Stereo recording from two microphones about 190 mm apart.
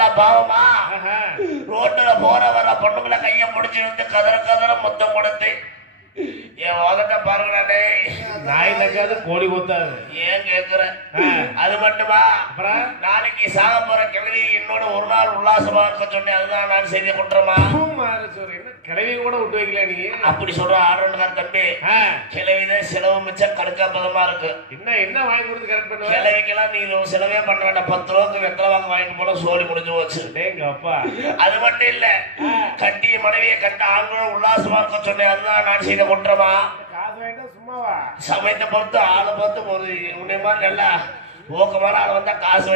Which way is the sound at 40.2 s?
35° right (ahead or behind).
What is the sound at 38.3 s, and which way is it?
A man's voice, 35° right (ahead or behind).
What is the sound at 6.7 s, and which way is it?
A man's voice, 35° right (ahead or behind).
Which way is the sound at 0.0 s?
35° right (ahead or behind).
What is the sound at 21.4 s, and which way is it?
A man's voice, 35° right (ahead or behind).